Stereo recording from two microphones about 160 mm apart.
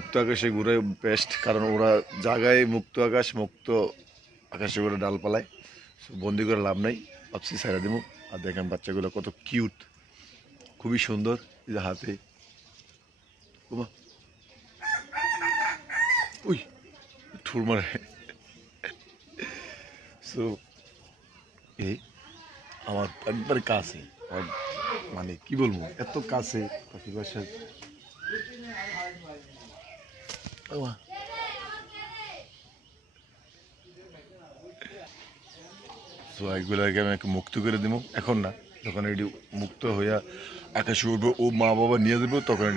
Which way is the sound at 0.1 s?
5° left (ahead or behind).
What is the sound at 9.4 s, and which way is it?
A man's voice, 5° right (ahead or behind).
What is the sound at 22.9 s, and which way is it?
Speech, 15° right (ahead or behind).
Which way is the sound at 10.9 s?
Centre (ahead or behind).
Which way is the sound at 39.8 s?
Centre (ahead or behind).